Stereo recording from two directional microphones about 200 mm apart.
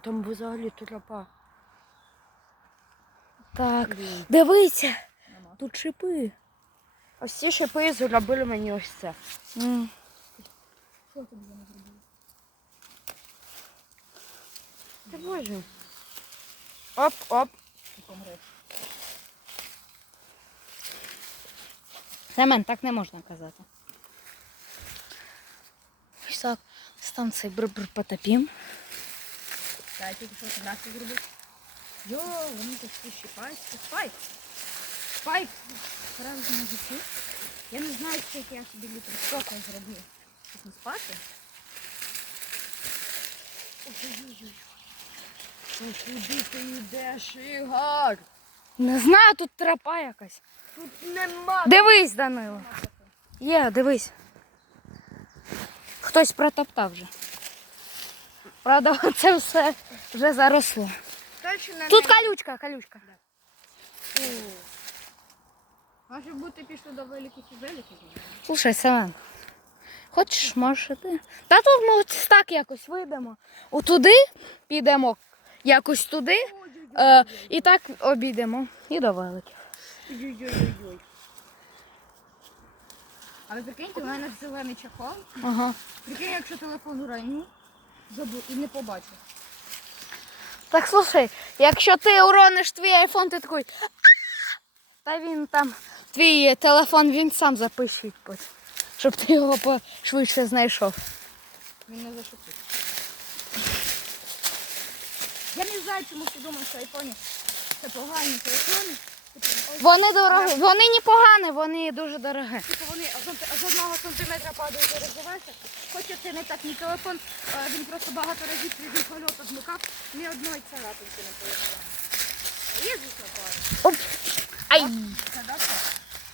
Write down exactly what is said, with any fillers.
Там взагалі тропа. Так, Блін. Дивися, Нема. Тут шипи. Ось ці шипи зробили мені ось це. Mm. Що тобі вони зробили? Та боже. Оп, оп. І помреш. Семен, так не можна казати. Ось так, там цей бр-бр потопім. Так, тільки що фотографію зробити. Йо, вони тут всі щипають. Це спайк. Спайк. Сразу на житті. Я не знаю, скільки я собі літрів сока зроблю. Щось не спати? Ой-ой-ой. Куди ти йдеш, Ігор? Не знаю, тут тропа якась. Тут нема. Дивись, Данило. Є, дивись. Хтось протоптав вже. Правда, це все вже заросло. Тут колючка, колючка. Да. Може бути пішли до великих і великих? Слушай, Семен, хочеш, можеш іти? Та тут ми ось так якось вийдемо. Отуди підемо, якось туди, е, і так обійдемо. І до великих. Ой-ой-ой. А ви прикиньте, у мене зелений чехол. Ага. Прикинь, якщо телефон уроню, і не побачу. Так, слушай, якщо ти урониш твій айфон, ти такий, та він там, твій телефон, він сам запишить, щоб ти його швидше знайшов. Він не зашипить. Я не знаю, чому ти думаєш, що айфони це погані телефони. Вони дорогі, вони не погані, вони дуже дорогі. Типу вони з одного сантиметра падають і розвиваються. Хоча це не так, мій телефон, він просто багато разів від польоту змикав, ні одної царапинки на телефоні. Є, звісно, пару. Ай!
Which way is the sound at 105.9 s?
5° left (ahead or behind).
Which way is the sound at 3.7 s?
45° left (ahead or behind).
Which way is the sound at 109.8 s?
25° left (ahead or behind).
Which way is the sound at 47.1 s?
30° left (ahead or behind).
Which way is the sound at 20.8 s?
40° right (ahead or behind).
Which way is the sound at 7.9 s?
10° right (ahead or behind).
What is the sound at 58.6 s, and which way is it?
Speech, 25° left (ahead or behind).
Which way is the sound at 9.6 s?
5° left (ahead or behind).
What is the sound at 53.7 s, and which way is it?
Speech, 5° left (ahead or behind).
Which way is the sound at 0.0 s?
5° right (ahead or behind).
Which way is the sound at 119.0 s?
60° right (ahead or behind).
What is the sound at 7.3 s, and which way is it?
Speech, 20° left (ahead or behind).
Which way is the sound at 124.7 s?
5° left (ahead or behind).